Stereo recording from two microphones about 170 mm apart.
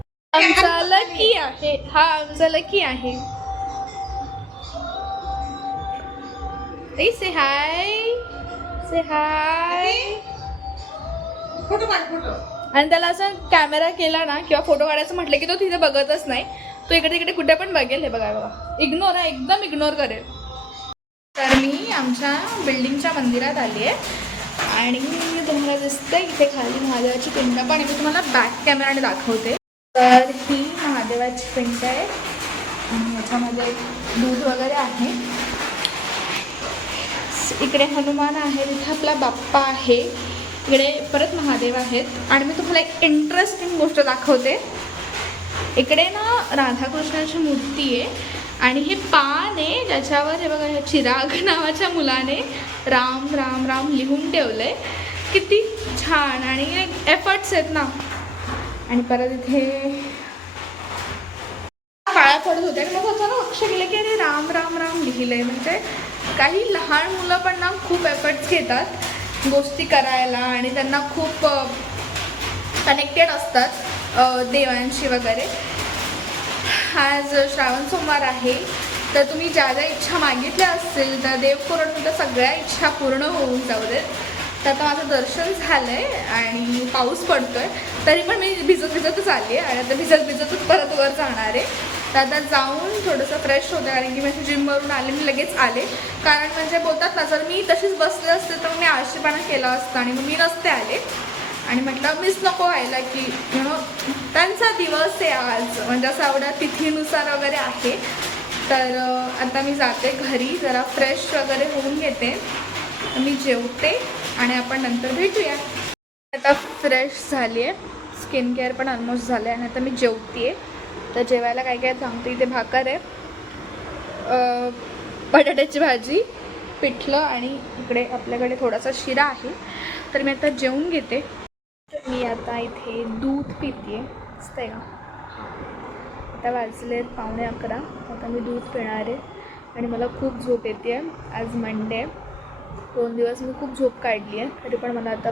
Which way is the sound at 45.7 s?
10° left (ahead or behind).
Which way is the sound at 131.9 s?
Centre (ahead or behind).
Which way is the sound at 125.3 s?
Centre (ahead or behind).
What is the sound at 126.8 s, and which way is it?
A woman's voice, 20° right (ahead or behind).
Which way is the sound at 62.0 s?
Centre (ahead or behind).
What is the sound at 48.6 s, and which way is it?
A woman's voice, centre (ahead or behind).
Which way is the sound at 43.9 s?
15° left (ahead or behind).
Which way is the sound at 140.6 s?
5° left (ahead or behind).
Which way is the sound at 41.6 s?
25° left (ahead or behind).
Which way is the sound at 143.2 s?
10° left (ahead or behind).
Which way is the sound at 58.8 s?
15° left (ahead or behind).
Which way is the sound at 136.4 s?
10° left (ahead or behind).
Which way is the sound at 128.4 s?
Centre (ahead or behind).